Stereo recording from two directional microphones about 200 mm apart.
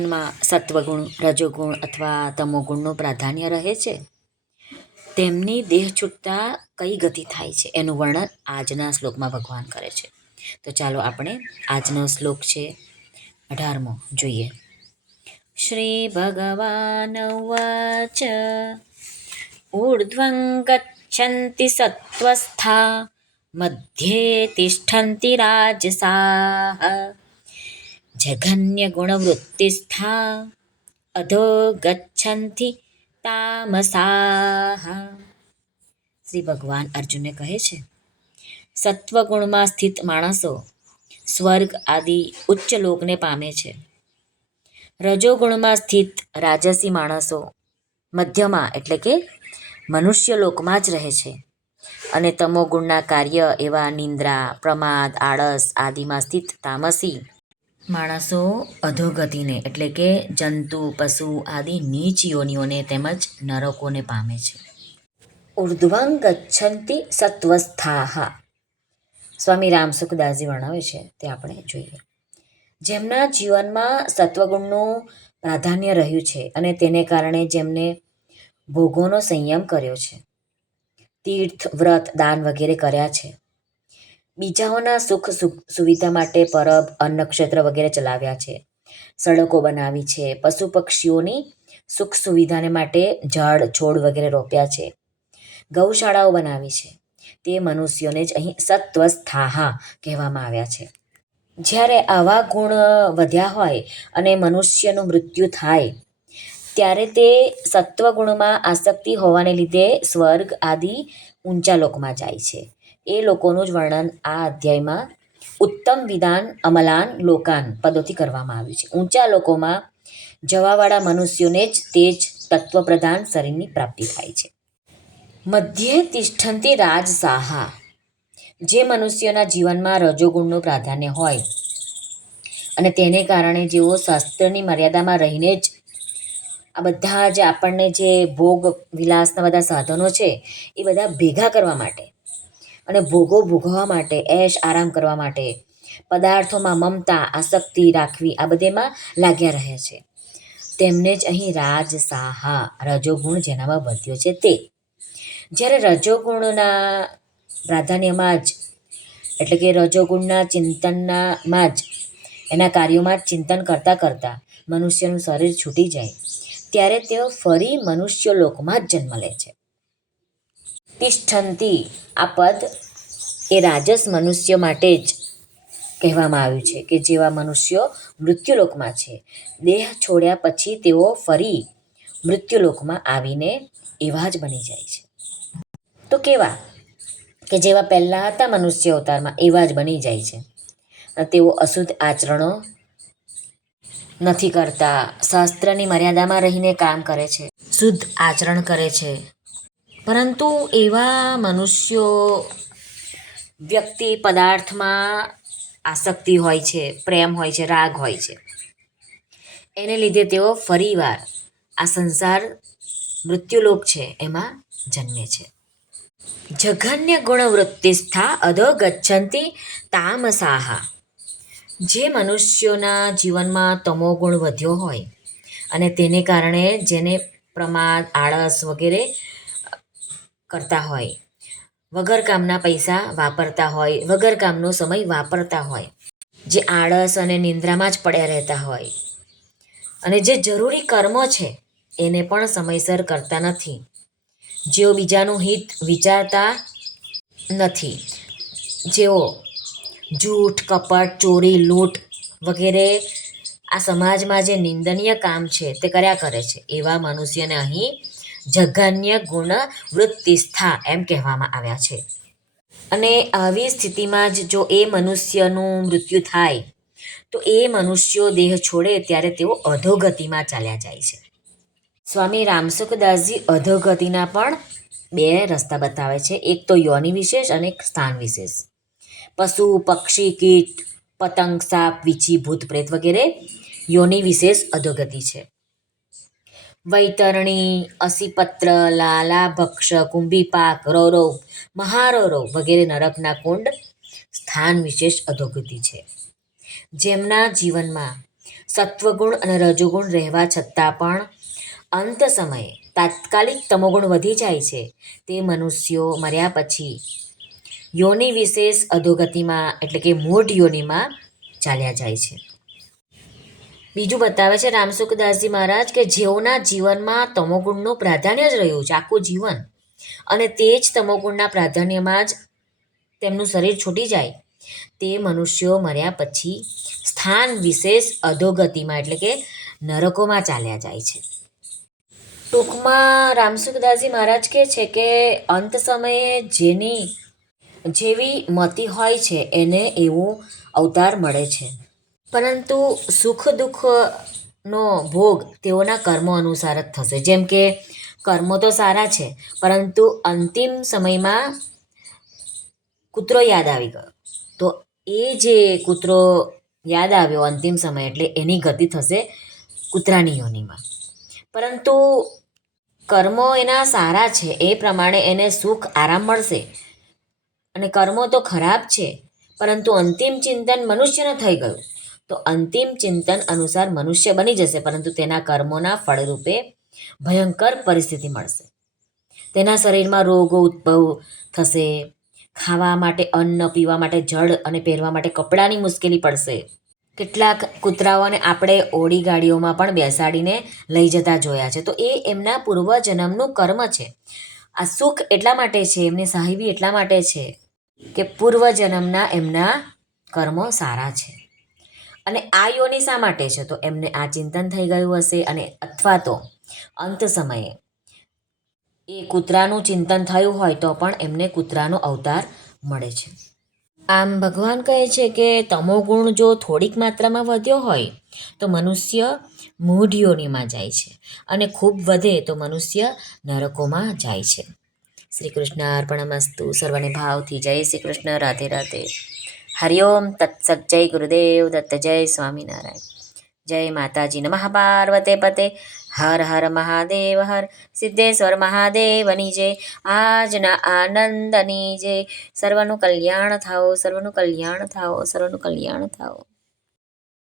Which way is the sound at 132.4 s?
20° right (ahead or behind).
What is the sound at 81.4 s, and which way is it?
A woman's voice, 15° right (ahead or behind).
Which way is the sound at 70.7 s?
15° right (ahead or behind).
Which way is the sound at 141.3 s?
20° right (ahead or behind).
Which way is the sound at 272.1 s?
15° right (ahead or behind).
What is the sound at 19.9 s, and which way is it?
Speech, 25° right (ahead or behind).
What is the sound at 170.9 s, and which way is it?
A woman's voice, 15° right (ahead or behind).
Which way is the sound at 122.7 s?
20° right (ahead or behind).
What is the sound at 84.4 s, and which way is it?
A woman's voice, 15° right (ahead or behind).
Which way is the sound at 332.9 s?
20° right (ahead or behind).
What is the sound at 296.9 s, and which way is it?
Speech, 20° right (ahead or behind).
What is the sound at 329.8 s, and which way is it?
A woman's voice, 20° right (ahead or behind).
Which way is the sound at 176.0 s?
15° right (ahead or behind).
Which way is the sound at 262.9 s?
15° right (ahead or behind).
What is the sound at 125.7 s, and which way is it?
A woman's voice, 15° right (ahead or behind).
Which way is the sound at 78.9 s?
15° right (ahead or behind).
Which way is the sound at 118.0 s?
20° right (ahead or behind).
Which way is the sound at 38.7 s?
30° right (ahead or behind).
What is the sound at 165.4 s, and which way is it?
Speech, 20° right (ahead or behind).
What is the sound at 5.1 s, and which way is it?
Speech, 25° right (ahead or behind).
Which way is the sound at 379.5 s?
25° right (ahead or behind).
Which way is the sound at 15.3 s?
35° right (ahead or behind).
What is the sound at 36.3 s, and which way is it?
Speech, 30° right (ahead or behind).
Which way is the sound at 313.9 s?
20° right (ahead or behind).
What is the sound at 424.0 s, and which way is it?
Speech, 20° right (ahead or behind).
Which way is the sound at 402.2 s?
20° right (ahead or behind).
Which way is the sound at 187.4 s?
15° right (ahead or behind).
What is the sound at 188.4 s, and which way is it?
Speech, 15° right (ahead or behind).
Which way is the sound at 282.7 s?
15° right (ahead or behind).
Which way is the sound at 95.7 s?
20° right (ahead or behind).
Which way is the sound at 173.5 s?
5° right (ahead or behind).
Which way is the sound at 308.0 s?
20° right (ahead or behind).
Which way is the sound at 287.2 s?
15° right (ahead or behind).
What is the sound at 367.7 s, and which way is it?
A woman's voice, 20° right (ahead or behind).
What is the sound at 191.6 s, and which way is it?
Speech, 15° right (ahead or behind).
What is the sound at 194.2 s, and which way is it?
A woman's voice, 20° right (ahead or behind).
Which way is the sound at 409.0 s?
25° right (ahead or behind).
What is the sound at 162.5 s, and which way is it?
A woman's voice, 20° right (ahead or behind).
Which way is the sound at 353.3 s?
20° right (ahead or behind).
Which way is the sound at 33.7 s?
30° right (ahead or behind).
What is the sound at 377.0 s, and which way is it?
Speech, 20° right (ahead or behind).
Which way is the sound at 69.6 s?
15° right (ahead or behind).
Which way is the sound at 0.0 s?
25° right (ahead or behind).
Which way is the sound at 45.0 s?
25° right (ahead or behind).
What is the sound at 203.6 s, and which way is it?
Speech, 15° right (ahead or behind).